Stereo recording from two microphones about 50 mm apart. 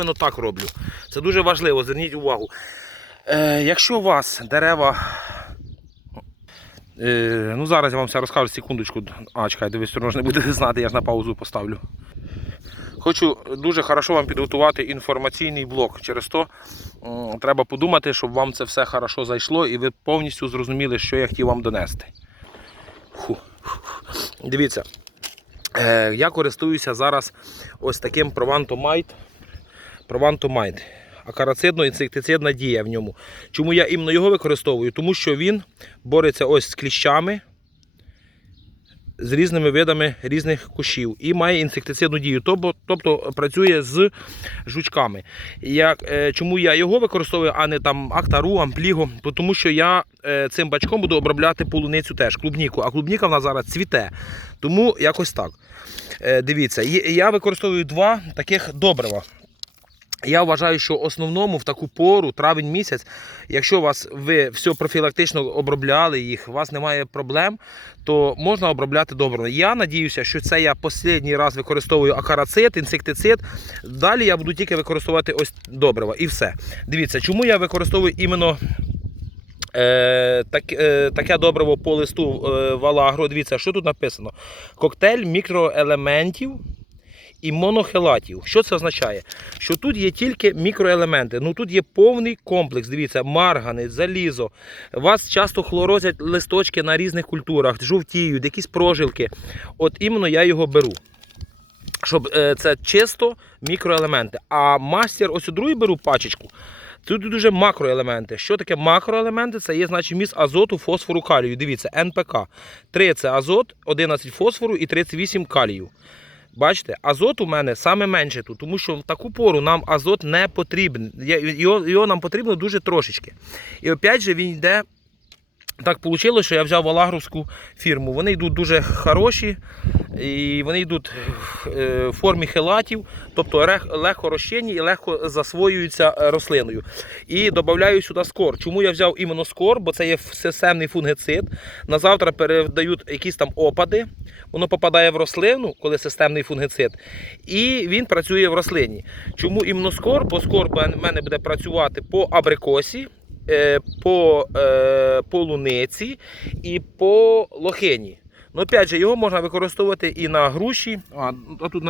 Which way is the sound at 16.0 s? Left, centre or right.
Right.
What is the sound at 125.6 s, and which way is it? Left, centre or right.
Speech, right.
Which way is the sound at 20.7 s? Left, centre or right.
Right.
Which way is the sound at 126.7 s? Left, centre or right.
Centre.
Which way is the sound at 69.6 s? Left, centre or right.
Right.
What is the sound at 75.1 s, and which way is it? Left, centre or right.
Speech, right.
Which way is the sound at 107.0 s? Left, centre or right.
Right.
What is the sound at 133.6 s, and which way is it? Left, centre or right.
Speech, right.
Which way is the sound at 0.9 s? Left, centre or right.
Right.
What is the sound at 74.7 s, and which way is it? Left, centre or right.
Speech, right.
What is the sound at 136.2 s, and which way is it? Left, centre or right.
Speech, right.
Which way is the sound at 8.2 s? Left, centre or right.
Right.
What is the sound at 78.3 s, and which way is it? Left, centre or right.
Speech, right.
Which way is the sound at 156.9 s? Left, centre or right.
Left.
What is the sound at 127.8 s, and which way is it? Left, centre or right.
Speech, right.